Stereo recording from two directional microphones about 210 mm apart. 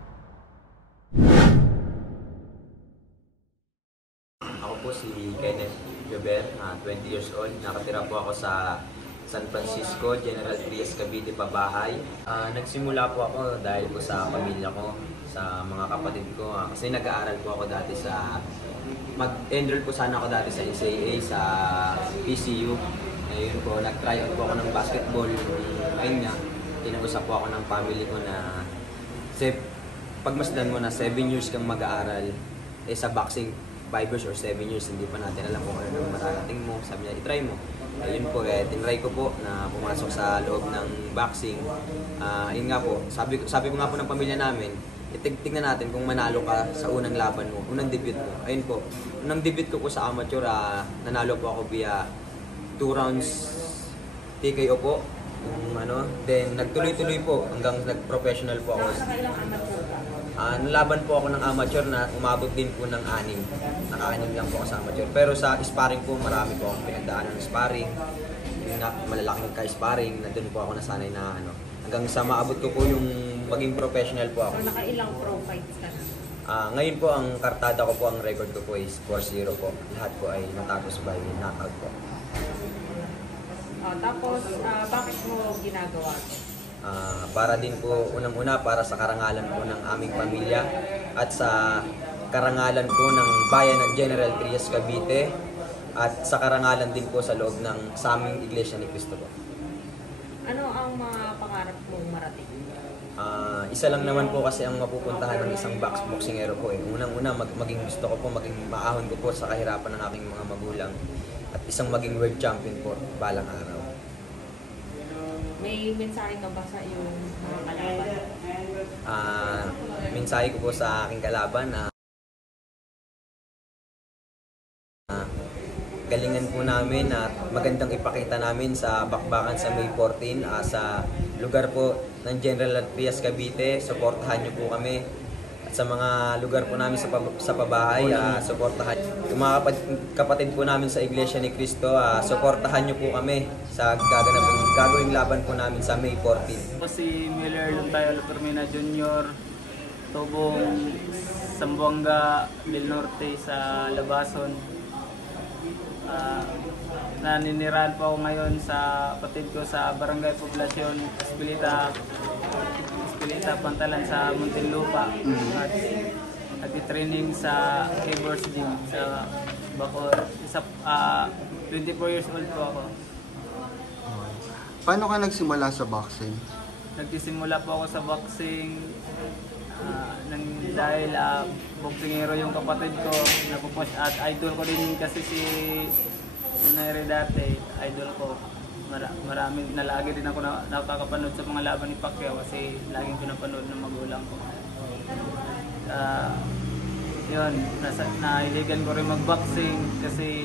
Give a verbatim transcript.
Ako po si Kenneth Jober, uh, twenty years old. Nakatira po ako sa San Francisco, General Trias, Cavite, pabahay. Uh, nagsimula po ako dahil po sa pamilya ko, sa mga kapatid ko. Uh, kasi nag-aaral po ako dati sa... Mag-enroll po sana ako dati sa S A A, sa P C U. Ayun po, nag-try out po ako ng basketball. Ayun nga, tinausap po ako ng family ko na pagmasdan mo na seven years kang mag-aaral, eh sa boxing, five years or seven years, hindi pa natin alam kung ano nang mararating mo. Sabi niya, itry mo. Ayun po, eh, tinry ko po na pumasok sa loob ng boxing. Uh, ayun nga po, sabi, sabi ko nga po ng pamilya namin, itignan natin kung manalo ka sa unang laban mo, unang debut mo. Ayun po, unang debut ko po sa amateur, uh, nanalo po ako via two rounds T K O po. Um, ano, then nagtuloy-tuloy po hanggang nag-professional po ako. Uh, nalaban po ako ng amateur na umabot din po ng anim. Naka-anim lang po ako sa amateur. Pero sa sparring po, marami po akong pinagdaanan ng sparring. Yung malalaking ka-sparring, na doon po ako nasanay na ano. Hanggang sa maabot ko po yung maging professional po ako. Nakailang pro fights ka na? Uh, ngayon po, ang kartada ko po, ang record ko po is four zero po. Lahat po ay natapos by knockout po. Oh, tapos, uh, bakit mo ginagawa ito? Uh, para din po, unang-una, para sa karangalan po ng aming pamilya at sa karangalan po ng bayan ng General Trias, Cavite at sa karangalan din po sa loob ng sa aming Iglesia ni Cristo po. Ano ang mga pangarap mong marating? Uh, isa lang naman po kasi ang mapupuntahan ng isang box boxingero po eh. Unang-una, mag maging gusto ko po, maging maahon ko po sa kahirapan ng aking mga magulang at isang maging world champion po balang araw. May mensahe ka ba sa iyong mga kalaban? Uh, mensahe ko po sa aking kalaban na uh, galingan po namin at magandang ipakita namin sa bakbakan sa May fourteen uh, sa lugar po ng General Trias, Cavite. Suportahan niyo po kami. At sa mga lugar po namin sa, pab sa pabahay, uh, suportahan. Yung mga kapatid, kapatid po namin sa Iglesia ni Cristo, uh, suportahan niyo po kami sa gaganapin, gagawing laban po namin sa May fourteen. Ako si Miller Luntayo Lupermina Junior, tubong Zamboanga del Norte sa Labason. Uh, naninirahan po ako ngayon sa kapatid ko sa Barangay Poblasyon, Espilita, Espilita Pantalan sa Muntinlupa. At nag-training sa Keyboards Gym sa Bacoor. Isa, uh, twenty-four years old po ako. Paano ka nagsimula sa boxing? Nagsimula po ako sa boxing uh, nang dahil uh, boxingero yung kapatid ko. Napupush at idol ko din kasi si Unayre dati, idol ko. Mar maraming nalagi din ako na nakakapanood sa mga laban ni Pacquiao kasi laging pinapanood ng magulang ko. Uh, yun, nasa, nahiligan ko rin mag-boxing kasi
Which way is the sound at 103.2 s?
Centre (ahead or behind).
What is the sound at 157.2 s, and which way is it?
Speech, 10° left (ahead or behind).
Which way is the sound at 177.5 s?
10° left (ahead or behind).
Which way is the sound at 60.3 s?
Centre (ahead or behind).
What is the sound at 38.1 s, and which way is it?
A man's voice, centre (ahead or behind).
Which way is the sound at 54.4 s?
Centre (ahead or behind).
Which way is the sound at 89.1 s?
Centre (ahead or behind).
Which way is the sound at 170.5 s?
10° left (ahead or behind).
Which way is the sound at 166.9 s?
10° left (ahead or behind).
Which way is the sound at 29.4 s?
Centre (ahead or behind).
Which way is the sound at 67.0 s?
Centre (ahead or behind).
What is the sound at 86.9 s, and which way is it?
A man's voice, centre (ahead or behind).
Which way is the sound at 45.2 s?
Centre (ahead or behind).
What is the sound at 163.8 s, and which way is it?
Speech, 10° left (ahead or behind).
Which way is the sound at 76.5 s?
Centre (ahead or behind).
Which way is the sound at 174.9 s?
5° left (ahead or behind).